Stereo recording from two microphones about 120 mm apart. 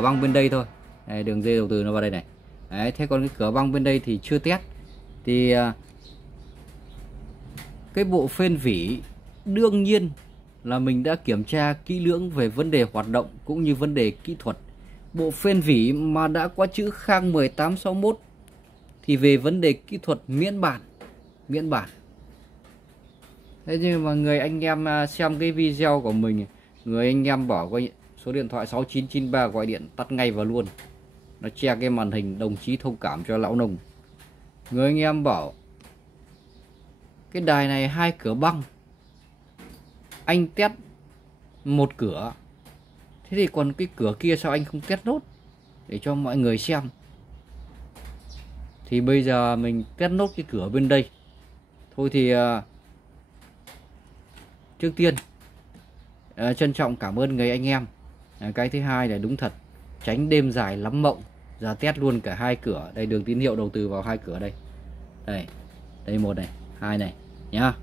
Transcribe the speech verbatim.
băng bên đây thôi. Đây, đường dây đầu từ nó vào đây này. Đấy, thế còn cái cửa băng bên đây thì chưa test. Thì cái bộ phên vỉ đương nhiên là mình đã kiểm tra kỹ lưỡng về vấn đề hoạt động cũng như vấn đề kỹ thuật. Bộ phên vỉ mà đã có chữ Khang một tám sáu mốt thì về vấn đề kỹ thuật miễn bản, miễn bản. Thế nhưng mà người anh em xem cái video của mình, người anh em bỏ coi số điện thoại sáu chín chín ba gọi điện tắt ngay vào luôn. Nó che cái màn hình, đồng chí thông cảm cho lão nông. Người anh em bảo cái đài này hai cửa băng, anh test một cửa, thế thì còn cái cửa kia sao anh không test nốt để cho mọi người xem. Thì bây giờ mình test nốt cái cửa bên đây. Thôi thì uh, trước tiên uh, trân trọng cảm ơn người anh em. uh, Cái thứ hai là đúng thật, tránh đêm dài lắm mộng, giờ test luôn cả hai cửa. Đây, đường tín hiệu đầu từ vào hai cửa đây. Đây, đây một này, hai này nhá.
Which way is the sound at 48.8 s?
10° left (ahead or behind).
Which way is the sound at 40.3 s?
10° left (ahead or behind).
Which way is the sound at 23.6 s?
20° left (ahead or behind).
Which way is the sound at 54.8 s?
15° left (ahead or behind).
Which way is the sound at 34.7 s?
15° left (ahead or behind).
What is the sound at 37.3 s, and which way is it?
Speech, 10° left (ahead or behind).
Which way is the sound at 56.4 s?
15° left (ahead or behind).